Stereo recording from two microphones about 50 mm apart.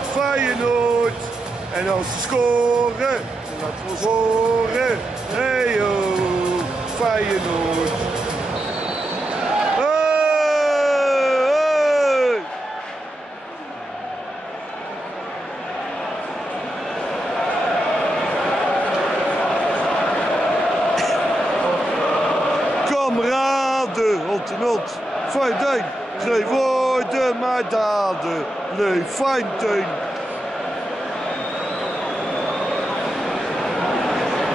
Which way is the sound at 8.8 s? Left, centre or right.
Centre.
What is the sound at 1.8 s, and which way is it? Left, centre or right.
Speech, centre.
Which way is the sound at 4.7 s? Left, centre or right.
Centre.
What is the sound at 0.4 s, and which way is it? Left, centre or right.
Music, centre.